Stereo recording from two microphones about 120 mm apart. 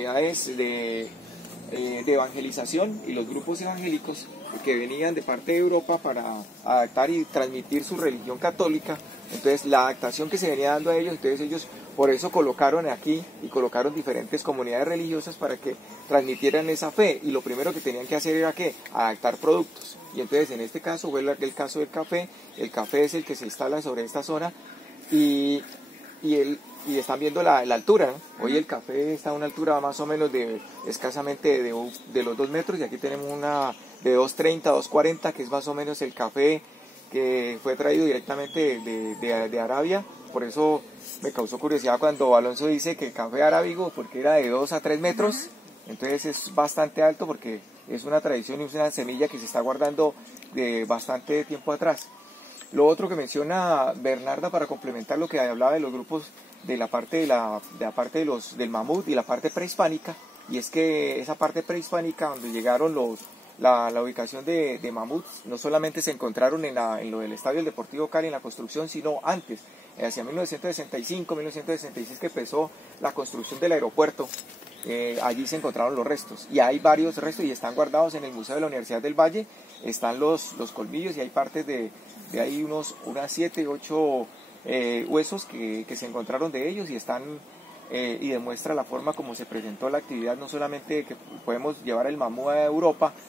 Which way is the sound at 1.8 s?
50° left (ahead or behind).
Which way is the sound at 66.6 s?
15° right (ahead or behind).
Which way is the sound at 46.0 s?
15° right (ahead or behind).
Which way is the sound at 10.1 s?
25° right (ahead or behind).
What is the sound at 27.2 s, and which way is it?
Speech, 25° right (ahead or behind).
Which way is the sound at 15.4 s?
5° right (ahead or behind).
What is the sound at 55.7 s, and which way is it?
Speech, 15° right (ahead or behind).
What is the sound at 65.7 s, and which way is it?
Speech, 15° left (ahead or behind).